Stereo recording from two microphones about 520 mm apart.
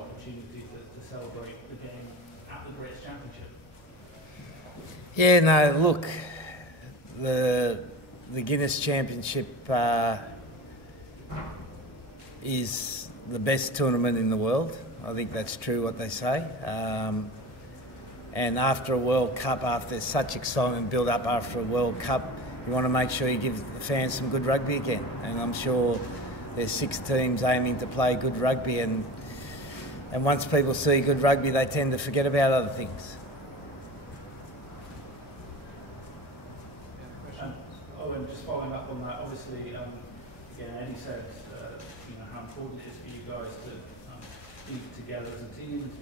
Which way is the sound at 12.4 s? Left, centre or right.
Left.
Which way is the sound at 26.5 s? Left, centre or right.
Left.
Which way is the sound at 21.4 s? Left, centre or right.
Left.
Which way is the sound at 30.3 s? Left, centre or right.
Left.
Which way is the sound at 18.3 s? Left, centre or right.
Left.